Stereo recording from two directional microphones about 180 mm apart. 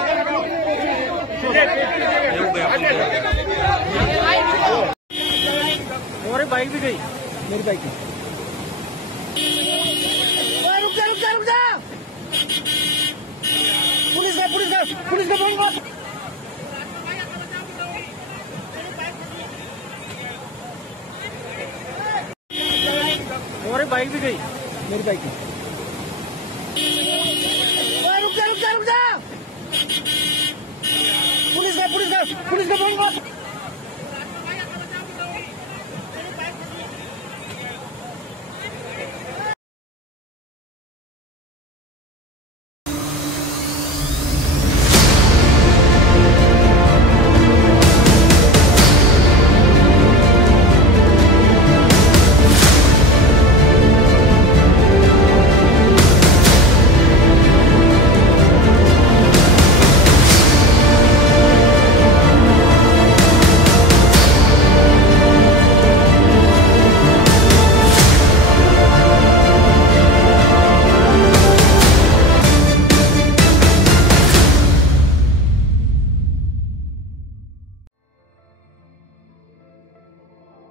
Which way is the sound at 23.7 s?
Centre (ahead or behind).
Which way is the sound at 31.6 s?
55° right (ahead or behind).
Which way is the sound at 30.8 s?
15° left (ahead or behind).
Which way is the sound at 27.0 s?
25° left (ahead or behind).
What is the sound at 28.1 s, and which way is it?
Vehicle, 55° right (ahead or behind).